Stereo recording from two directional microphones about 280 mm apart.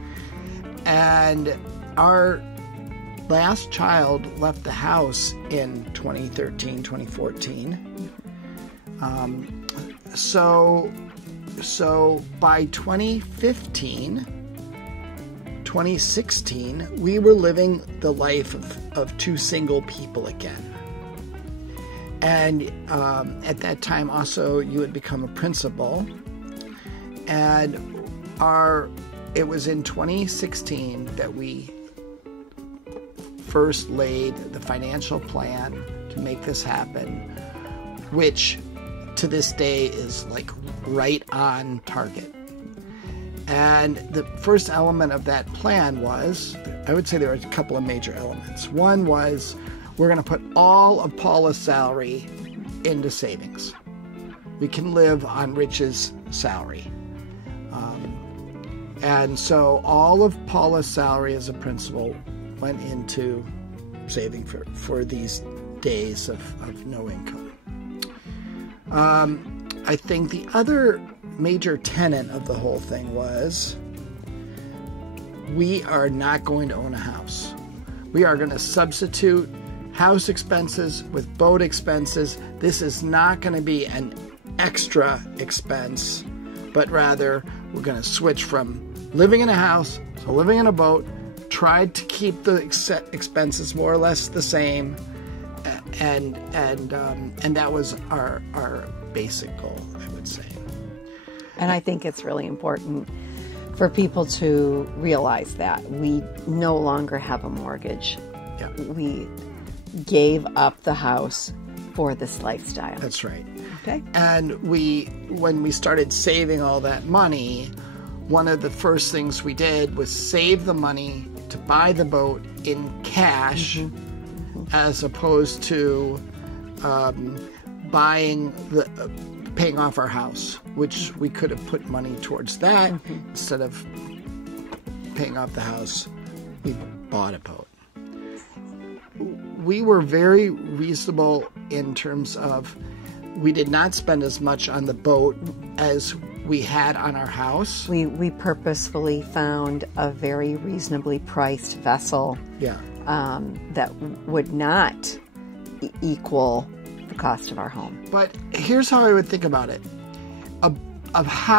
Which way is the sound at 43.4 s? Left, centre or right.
Right.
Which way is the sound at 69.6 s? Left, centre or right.
Right.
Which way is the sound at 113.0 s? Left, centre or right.
Right.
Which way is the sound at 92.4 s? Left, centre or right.
Right.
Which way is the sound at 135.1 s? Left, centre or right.
Right.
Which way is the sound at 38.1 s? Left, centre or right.
Right.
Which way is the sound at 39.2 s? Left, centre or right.
Right.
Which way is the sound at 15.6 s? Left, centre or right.
Right.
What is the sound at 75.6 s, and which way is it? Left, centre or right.
Speech, right.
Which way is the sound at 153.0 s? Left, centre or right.
Centre.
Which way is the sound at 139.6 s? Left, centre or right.
Right.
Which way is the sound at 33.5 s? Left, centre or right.
Right.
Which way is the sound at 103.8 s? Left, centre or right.
Centre.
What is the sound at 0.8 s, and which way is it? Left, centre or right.
Speech, right.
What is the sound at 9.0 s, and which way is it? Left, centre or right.
Speech, right.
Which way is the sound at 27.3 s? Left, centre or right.
Right.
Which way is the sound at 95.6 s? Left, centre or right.
Right.